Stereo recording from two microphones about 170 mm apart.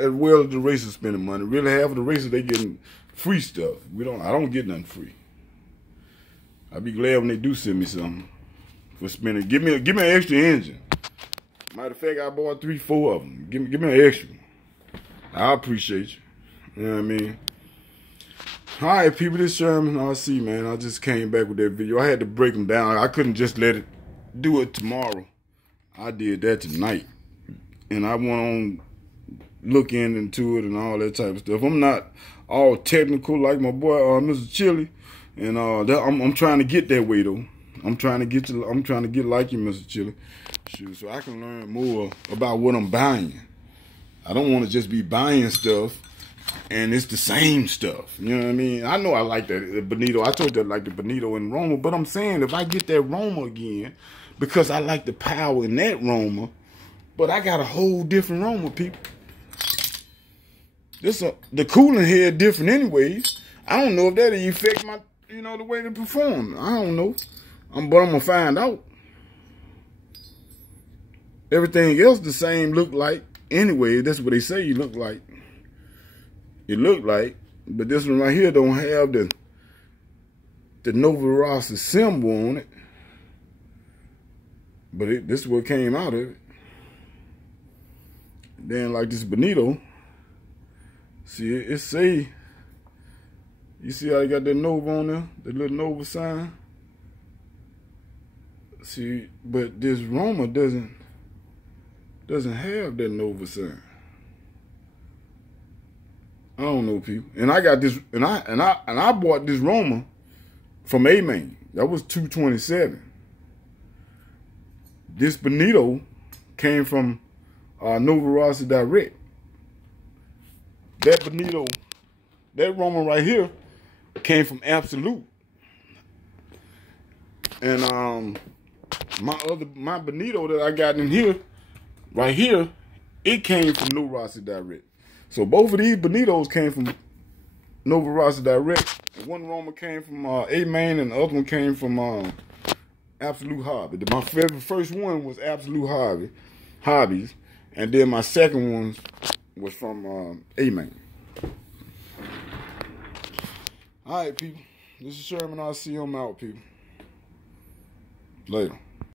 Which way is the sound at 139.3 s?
10° right (ahead or behind).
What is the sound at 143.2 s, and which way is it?
Speech, 10° left (ahead or behind).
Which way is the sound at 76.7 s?
15° left (ahead or behind).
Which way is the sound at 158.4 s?
5° left (ahead or behind).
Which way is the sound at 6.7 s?
Centre (ahead or behind).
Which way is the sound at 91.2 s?
10° left (ahead or behind).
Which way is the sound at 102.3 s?
5° left (ahead or behind).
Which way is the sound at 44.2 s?
15° right (ahead or behind).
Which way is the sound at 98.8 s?
10° left (ahead or behind).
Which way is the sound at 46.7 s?
20° right (ahead or behind).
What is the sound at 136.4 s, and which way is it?
A man's voice, 15° left (ahead or behind).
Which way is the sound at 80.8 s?
15° left (ahead or behind).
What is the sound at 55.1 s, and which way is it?
Speech, 10° left (ahead or behind).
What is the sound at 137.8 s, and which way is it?
A man's voice, 15° left (ahead or behind).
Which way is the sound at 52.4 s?
Centre (ahead or behind).